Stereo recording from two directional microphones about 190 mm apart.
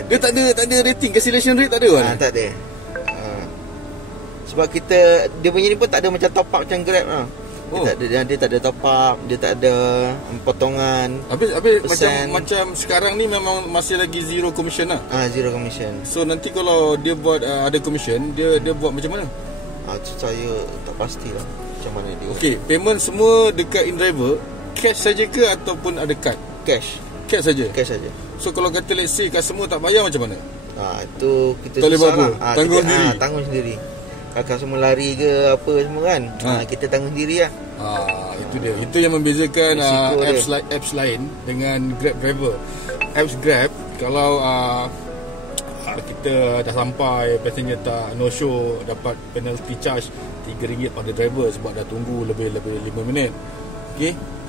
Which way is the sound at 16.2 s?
25° left (ahead or behind).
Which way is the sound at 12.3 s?
30° left (ahead or behind).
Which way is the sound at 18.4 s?
30° left (ahead or behind).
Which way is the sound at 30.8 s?
55° right (ahead or behind).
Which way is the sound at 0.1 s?
20° left (ahead or behind).